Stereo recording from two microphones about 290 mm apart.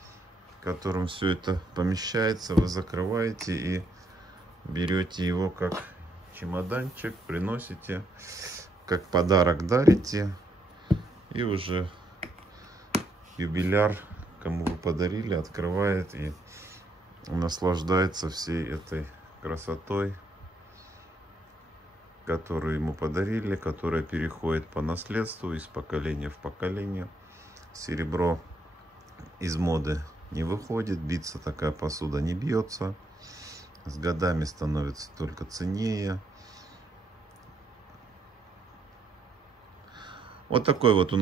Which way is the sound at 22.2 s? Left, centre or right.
Centre.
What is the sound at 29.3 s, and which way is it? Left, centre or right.
Speech, centre.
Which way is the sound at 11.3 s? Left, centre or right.
Centre.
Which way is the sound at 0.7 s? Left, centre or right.
Centre.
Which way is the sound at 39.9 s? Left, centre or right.
Centre.